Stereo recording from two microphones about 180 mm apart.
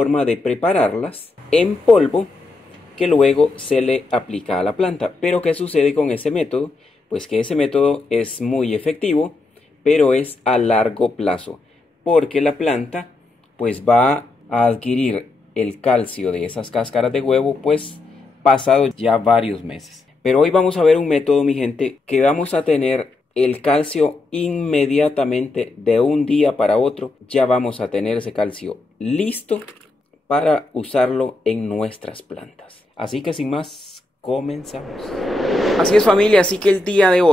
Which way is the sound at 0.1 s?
5° left (ahead or behind).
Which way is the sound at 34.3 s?
Centre (ahead or behind).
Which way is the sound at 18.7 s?
Centre (ahead or behind).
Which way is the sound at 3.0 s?
5° left (ahead or behind).